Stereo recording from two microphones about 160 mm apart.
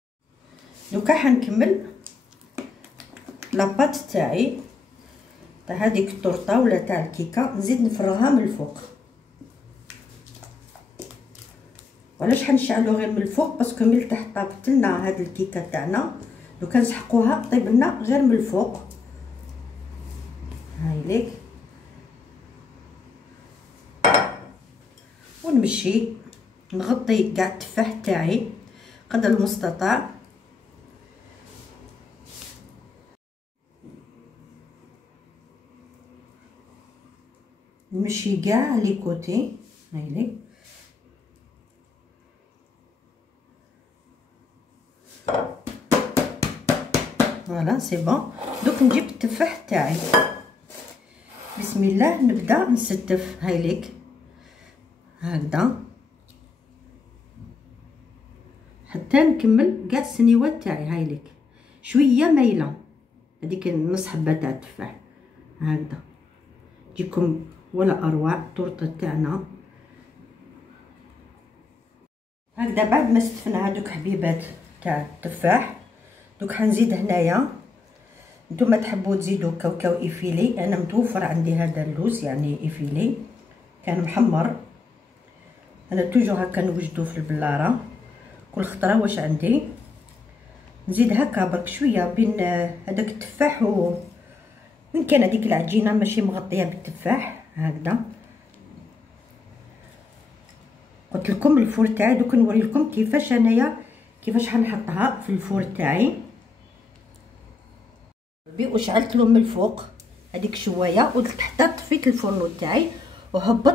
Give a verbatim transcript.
دوكا حنكمل لاباط تاعي تاع هذيك الطورطه ولا تاع الكيكه، نزيد نفرغها من الفوق. وعلاش حنشعلو غير من الفوق؟ باسكو من التحت طابت لنا هاد الكيكه تاعنا، دوكا نسحقوها طيب لنا غير من الفوق. هاي ليك ونمشي نغطي كاع التفاح تاعي قدر المستطاع. نمشي كاع لي كوتي. هاي ليك فوالا سي بون. دوك نجيب التفاح تاعي بسم الله نبدا نستف. هاي ليك هكذا حتى نكمل كاع السنيوات تاعي. هاي ليك شويه مايله هذيك نص حبه تاع التفاح هكذا تجيكم ولا اروع الطورطه تاعنا هكذا. بعد ما استفنا هذوك حبيبات تاع التفاح، دوك حنزيد هنايا نتوما تحبوا تزيدوا كاوكاو ايفيلي، انا متوفر عندي هذا اللوز يعني ايفيلي كان محمر. انا توجو هكا نوجدو في البلاره كل خطره واش عندي. نزيد هكا برك شويه بين هذاك التفاح و وين كان هذيك العجينه ماشي مغطيه بالتفاح هكذا. قلت لكم الفور تاعي دوك نوري لكم كيفاش انايا كيفاش حنحطها في الفور تاعي. وشعلت له من الفوق هذيك شويه ودرت حتى طفيت الفرن تاعي وهبط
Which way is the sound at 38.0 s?
20° right (ahead or behind).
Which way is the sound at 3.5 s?
Centre (ahead or behind).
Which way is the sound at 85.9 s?
15° right (ahead or behind).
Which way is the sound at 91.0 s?
10° right (ahead or behind).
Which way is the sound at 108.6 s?
30° right (ahead or behind).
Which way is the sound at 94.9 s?
15° right (ahead or behind).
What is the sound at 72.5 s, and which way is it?
Speech, 15° right (ahead or behind).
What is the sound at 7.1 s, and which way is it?
Speech, 20° left (ahead or behind).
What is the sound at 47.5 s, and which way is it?
Speech, centre (ahead or behind).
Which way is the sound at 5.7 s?
5° right (ahead or behind).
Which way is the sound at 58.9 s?
5° right (ahead or behind).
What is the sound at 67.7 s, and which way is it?
A man's voice, 10° right (ahead or behind).